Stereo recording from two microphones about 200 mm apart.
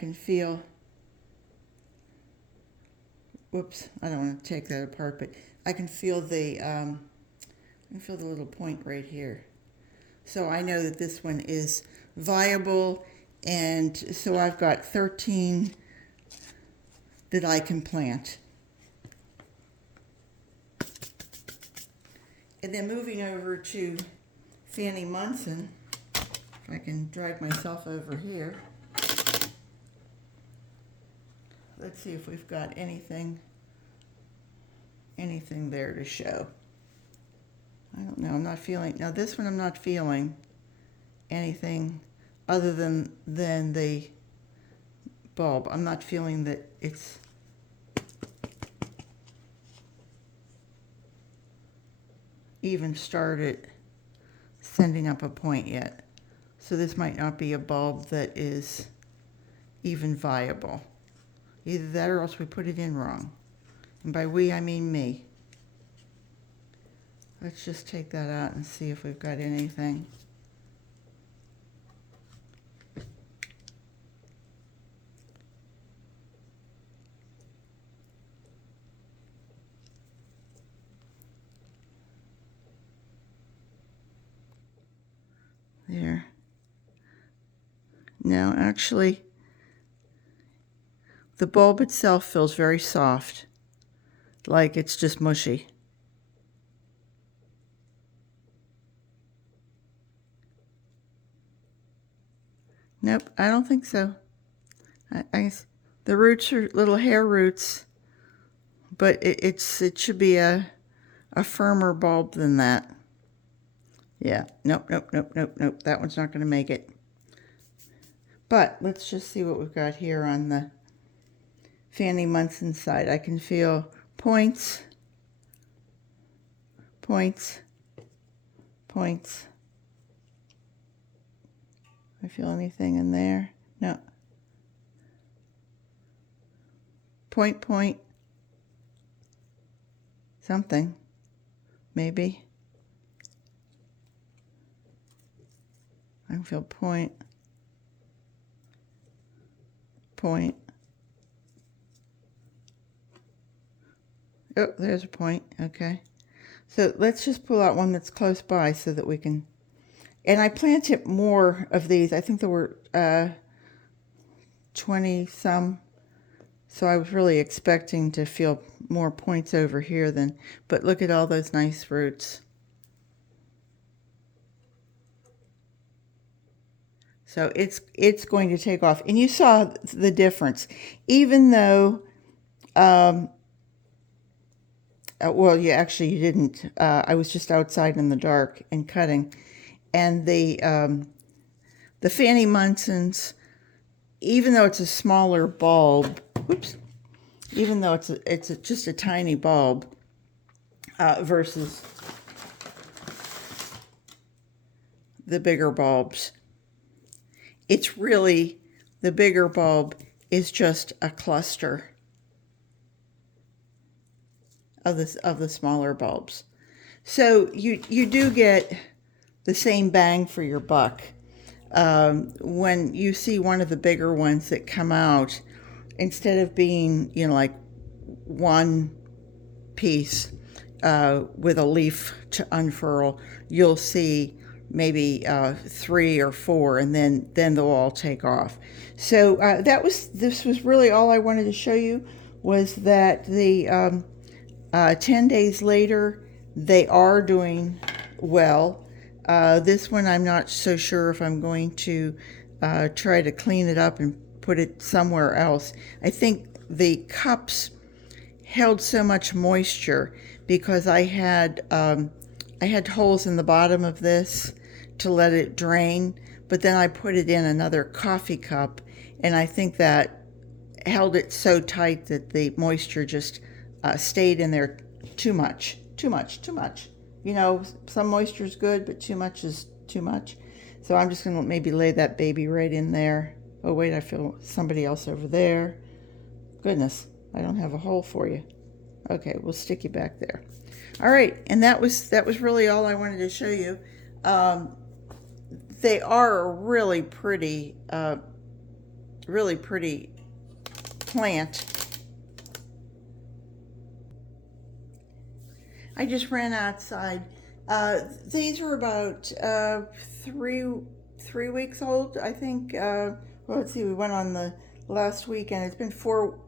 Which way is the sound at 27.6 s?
25° right (ahead or behind).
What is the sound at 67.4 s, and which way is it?
Speech, 55° left (ahead or behind).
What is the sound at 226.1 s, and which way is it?
Speech, 60° left (ahead or behind).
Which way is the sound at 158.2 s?
45° left (ahead or behind).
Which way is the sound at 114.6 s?
50° left (ahead or behind).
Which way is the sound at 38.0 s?
50° left (ahead or behind).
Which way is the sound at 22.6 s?
45° right (ahead or behind).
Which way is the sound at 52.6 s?
55° left (ahead or behind).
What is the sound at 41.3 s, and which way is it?
Speech, 55° left (ahead or behind).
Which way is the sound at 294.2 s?
35° left (ahead or behind).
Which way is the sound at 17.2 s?
45° right (ahead or behind).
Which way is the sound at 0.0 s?
45° right (ahead or behind).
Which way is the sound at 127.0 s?
45° left (ahead or behind).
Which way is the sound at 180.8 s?
45° left (ahead or behind).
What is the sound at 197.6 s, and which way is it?
Speech, 35° left (ahead or behind).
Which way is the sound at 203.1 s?
20° left (ahead or behind).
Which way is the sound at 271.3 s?
50° left (ahead or behind).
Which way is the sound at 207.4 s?
50° left (ahead or behind).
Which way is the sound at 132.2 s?
40° left (ahead or behind).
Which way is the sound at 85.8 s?
55° left (ahead or behind).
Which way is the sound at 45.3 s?
60° left (ahead or behind).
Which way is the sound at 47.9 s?
5° left (ahead or behind).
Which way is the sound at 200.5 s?
55° left (ahead or behind).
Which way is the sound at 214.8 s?
45° left (ahead or behind).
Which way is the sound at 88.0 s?
60° left (ahead or behind).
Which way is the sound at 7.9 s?
45° right (ahead or behind).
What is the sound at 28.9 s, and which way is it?
Typewriter, 5° right (ahead or behind).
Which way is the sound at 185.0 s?
40° left (ahead or behind).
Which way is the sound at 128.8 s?
40° left (ahead or behind).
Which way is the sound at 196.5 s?
50° left (ahead or behind).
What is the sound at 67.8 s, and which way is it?
Speech, 55° left (ahead or behind).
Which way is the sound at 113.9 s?
55° left (ahead or behind).